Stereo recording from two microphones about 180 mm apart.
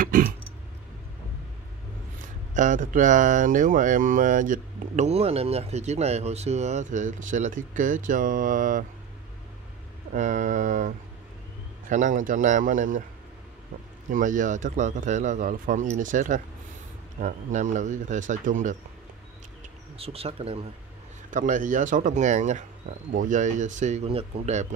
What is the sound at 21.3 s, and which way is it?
A man's voice, 45° right (ahead or behind).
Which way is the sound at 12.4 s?
45° right (ahead or behind).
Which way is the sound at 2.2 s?
45° right (ahead or behind).